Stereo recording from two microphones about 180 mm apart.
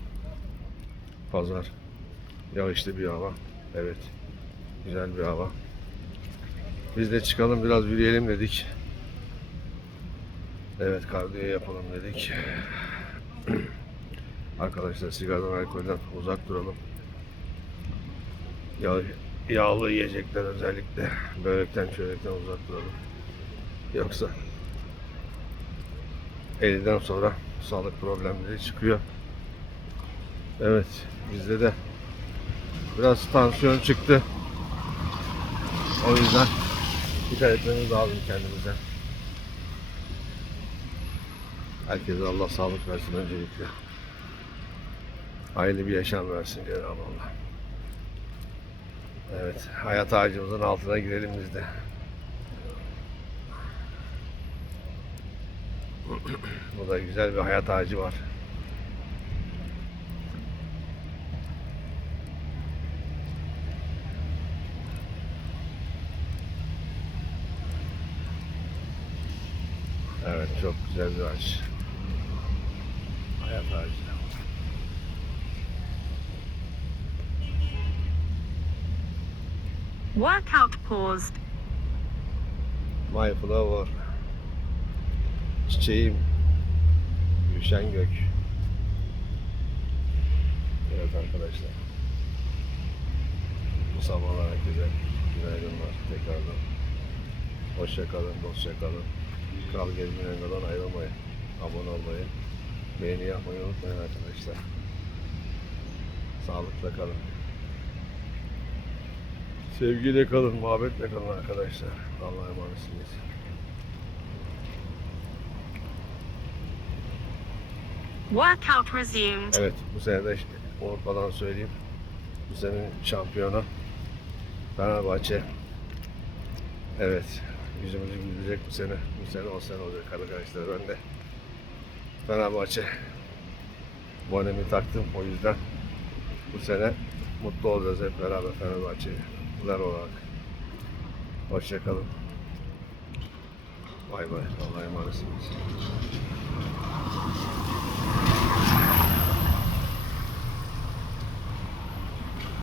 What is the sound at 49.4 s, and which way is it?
Speech, 5° left (ahead or behind).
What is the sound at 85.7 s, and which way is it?
Speech, 5° left (ahead or behind).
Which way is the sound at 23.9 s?
Centre (ahead or behind).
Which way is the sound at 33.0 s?
5° left (ahead or behind).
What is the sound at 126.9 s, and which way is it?
Speech, 5° left (ahead or behind).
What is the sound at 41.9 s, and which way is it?
Speech, 5° left (ahead or behind).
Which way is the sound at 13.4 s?
5° left (ahead or behind).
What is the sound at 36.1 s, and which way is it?
Speech, 10° left (ahead or behind).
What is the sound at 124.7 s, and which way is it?
Speech, 5° left (ahead or behind).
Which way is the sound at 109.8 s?
5° left (ahead or behind).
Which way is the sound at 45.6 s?
5° left (ahead or behind).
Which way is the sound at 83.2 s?
5° left (ahead or behind).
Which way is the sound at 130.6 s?
10° left (ahead or behind).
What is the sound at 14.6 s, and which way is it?
Speech, 5° left (ahead or behind).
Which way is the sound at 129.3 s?
15° left (ahead or behind).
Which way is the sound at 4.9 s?
5° left (ahead or behind).